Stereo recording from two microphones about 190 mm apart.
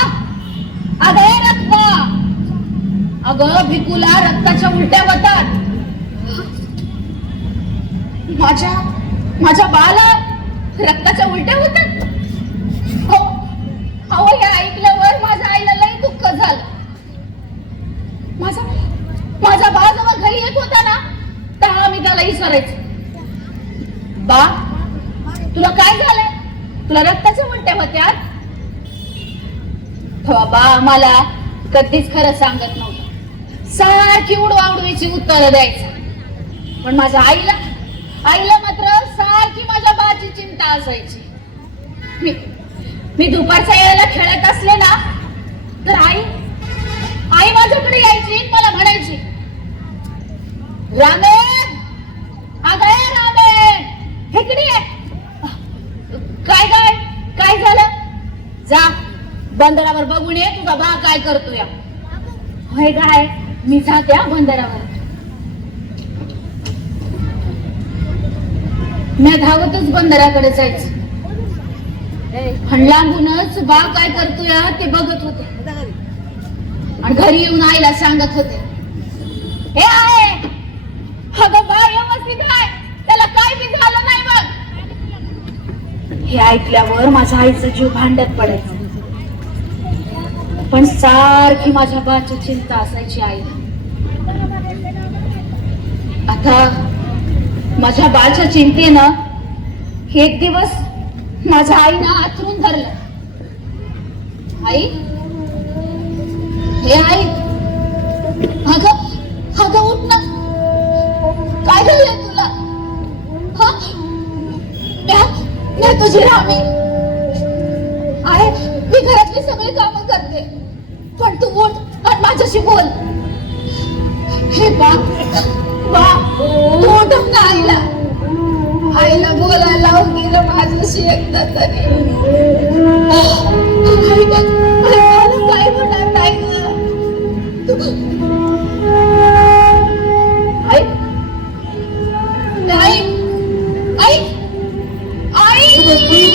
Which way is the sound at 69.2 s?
25° right (ahead or behind).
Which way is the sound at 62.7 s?
25° right (ahead or behind).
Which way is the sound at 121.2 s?
25° right (ahead or behind).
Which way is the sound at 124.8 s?
50° right (ahead or behind).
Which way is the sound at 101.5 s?
35° right (ahead or behind).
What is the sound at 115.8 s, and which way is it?
Speech, 25° right (ahead or behind).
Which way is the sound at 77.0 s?
20° right (ahead or behind).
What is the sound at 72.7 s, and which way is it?
A woman's voice, 20° right (ahead or behind).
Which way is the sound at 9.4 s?
30° right (ahead or behind).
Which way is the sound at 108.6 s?
25° right (ahead or behind).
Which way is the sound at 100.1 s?
25° right (ahead or behind).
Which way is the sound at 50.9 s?
25° right (ahead or behind).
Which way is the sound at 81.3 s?
25° right (ahead or behind).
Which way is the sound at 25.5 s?
25° right (ahead or behind).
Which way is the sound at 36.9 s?
25° right (ahead or behind).